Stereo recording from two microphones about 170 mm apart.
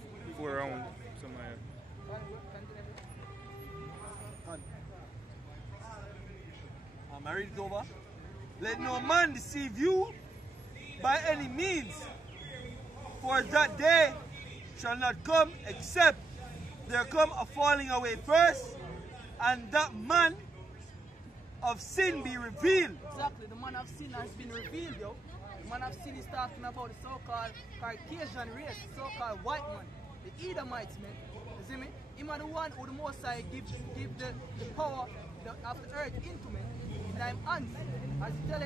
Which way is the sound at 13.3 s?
Centre (ahead or behind).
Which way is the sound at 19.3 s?
Centre (ahead or behind).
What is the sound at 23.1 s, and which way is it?
Speech, 20° left (ahead or behind).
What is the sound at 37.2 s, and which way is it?
Speech, centre (ahead or behind).